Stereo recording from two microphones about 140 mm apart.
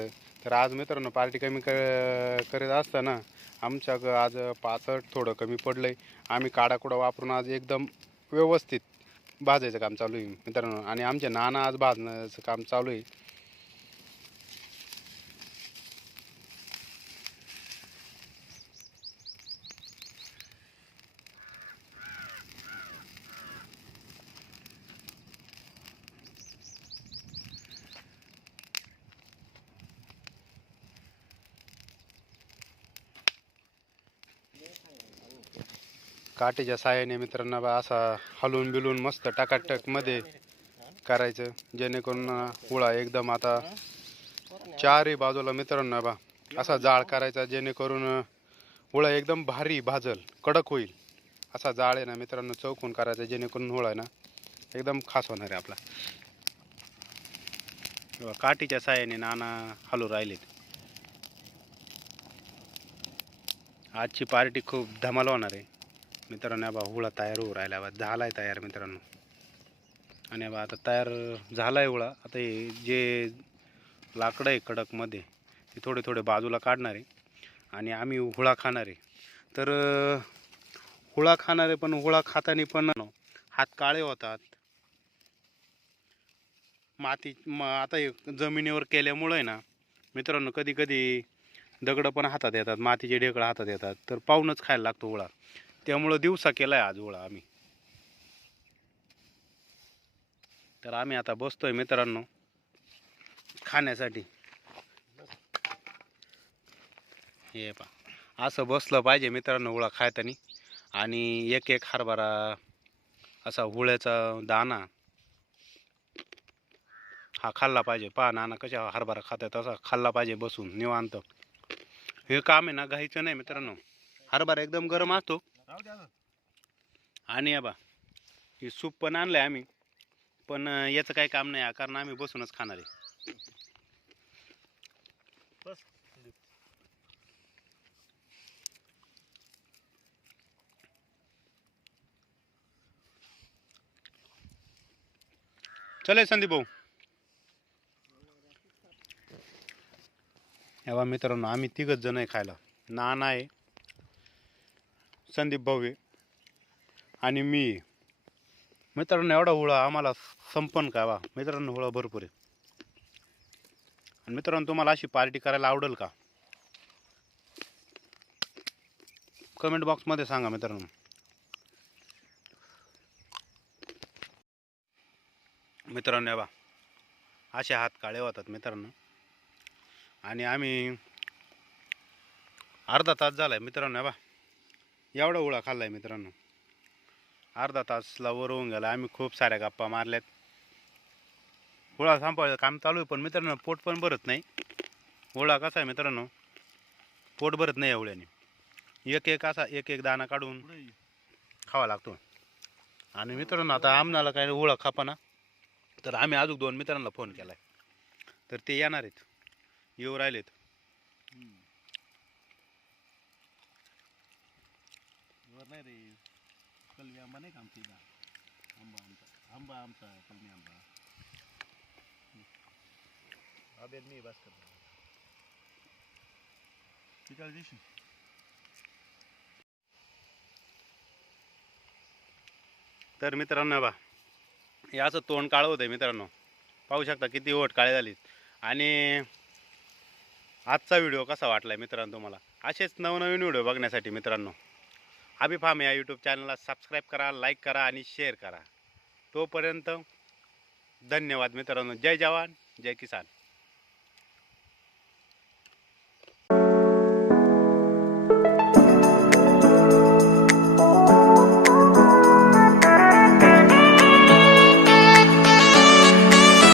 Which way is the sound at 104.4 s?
Centre (ahead or behind).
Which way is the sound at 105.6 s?
15° left (ahead or behind).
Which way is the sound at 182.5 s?
10° left (ahead or behind).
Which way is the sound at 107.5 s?
Centre (ahead or behind).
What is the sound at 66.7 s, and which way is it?
Speech, 10° right (ahead or behind).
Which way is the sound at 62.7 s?
35° left (ahead or behind).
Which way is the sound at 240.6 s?
5° left (ahead or behind).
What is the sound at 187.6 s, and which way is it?
Speech, centre (ahead or behind).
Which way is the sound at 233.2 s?
5° left (ahead or behind).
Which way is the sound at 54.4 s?
15° left (ahead or behind).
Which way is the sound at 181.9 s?
10° left (ahead or behind).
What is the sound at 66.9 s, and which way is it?
Speech, 5° left (ahead or behind).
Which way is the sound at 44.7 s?
5° left (ahead or behind).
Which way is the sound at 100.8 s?
10° left (ahead or behind).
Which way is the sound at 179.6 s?
Centre (ahead or behind).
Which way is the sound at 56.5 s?
25° left (ahead or behind).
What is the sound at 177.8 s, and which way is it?
Speech, centre (ahead or behind).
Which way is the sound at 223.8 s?
15° left (ahead or behind).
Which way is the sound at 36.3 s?
Centre (ahead or behind).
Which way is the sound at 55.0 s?
5° left (ahead or behind).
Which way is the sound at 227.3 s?
5° left (ahead or behind).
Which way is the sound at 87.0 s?
5° right (ahead or behind).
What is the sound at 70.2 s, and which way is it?
Speech, 5° left (ahead or behind).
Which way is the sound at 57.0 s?
15° left (ahead or behind).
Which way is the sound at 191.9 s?
10° left (ahead or behind).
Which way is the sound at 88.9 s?
Centre (ahead or behind).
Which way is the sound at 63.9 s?
5° left (ahead or behind).